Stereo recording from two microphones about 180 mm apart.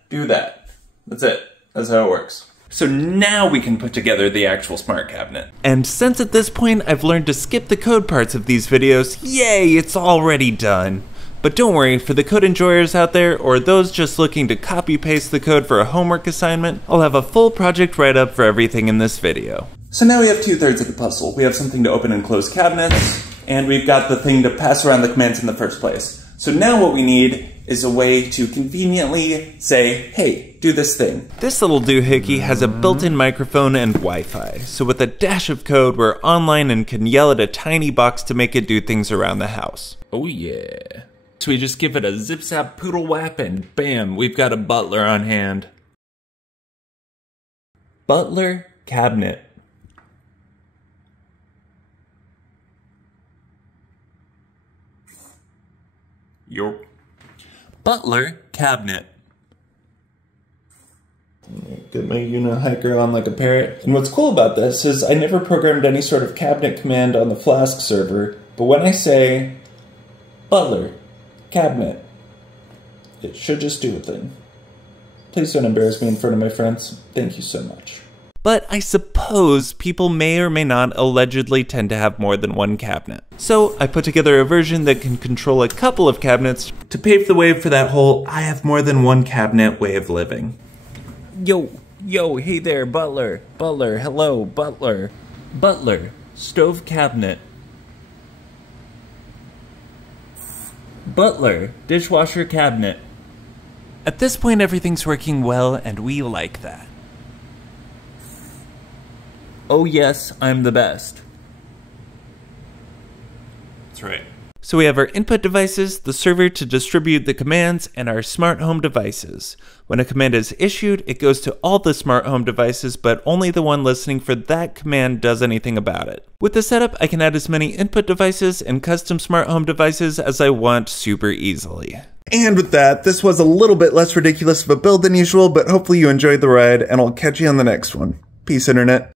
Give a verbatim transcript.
do that. That's it. That's how it works. So now we can put together the actual smart cabinet. And since at this point I've learned to skip the code parts of these videos, yay, it's already done. But don't worry, for the code enjoyers out there, or those just looking to copy paste the code for a homework assignment, I'll have a full project write-up for everything in this video. So now we have two-thirds of the puzzle. We have something to open and close cabinets, and we've got the thing to pass around the commands in the first place. So now what we need is a way to conveniently say, hey, do this thing. This little doohickey has a built-in microphone and Wi-Fi, so with a dash of code, we're online and can yell at a tiny box to make it do things around the house. Oh yeah. So we just give it a zip-zap poodle whap and bam, we've got a butler on hand. Butler cabinet. Your butler cabinet. Get my Unihiker on like a parrot. And what's cool about this is I never programmed any sort of cabinet command on the Flask server, but when I say butler cabinet, it should just do a thing. Please don't embarrass me in front of my friends. Thank you so much. But I suppose people may or may not allegedly tend to have more than one cabinet. So I put together a version that can control a couple of cabinets to pave the way for that whole I have more than one cabinet way of living. Yo, yo, hey there, butler, butler, hello, butler, butler, stove cabinet, butler, dishwasher cabinet. At this point, everything's working well, and we like that. Oh yes, I'm the best. That's right. So we have our input devices, the server to distribute the commands, and our smart home devices. When a command is issued, it goes to all the smart home devices, but only the one listening for that command does anything about it. With the setup, I can add as many input devices and custom smart home devices as I want super easily. And with that, this was a little bit less ridiculous of a build than usual, but hopefully you enjoyed the ride, and I'll catch you on the next one. Peace, Internet.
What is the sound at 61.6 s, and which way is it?
Speech, 15° left (ahead or behind).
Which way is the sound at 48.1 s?
60° left (ahead or behind).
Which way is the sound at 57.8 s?
75° left (ahead or behind).